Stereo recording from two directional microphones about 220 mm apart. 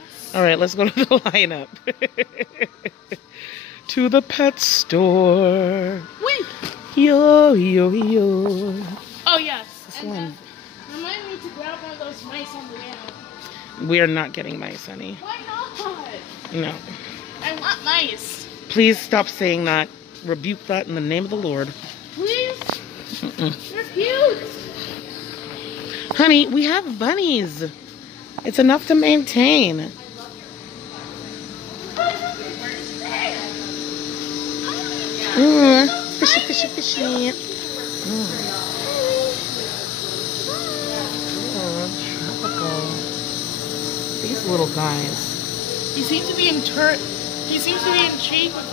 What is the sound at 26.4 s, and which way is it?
Speech, 10° left (ahead or behind).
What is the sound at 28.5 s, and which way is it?
Speech, 10° left (ahead or behind).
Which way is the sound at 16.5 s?
Centre (ahead or behind).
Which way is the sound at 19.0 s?
5° left (ahead or behind).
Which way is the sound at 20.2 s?
15° left (ahead or behind).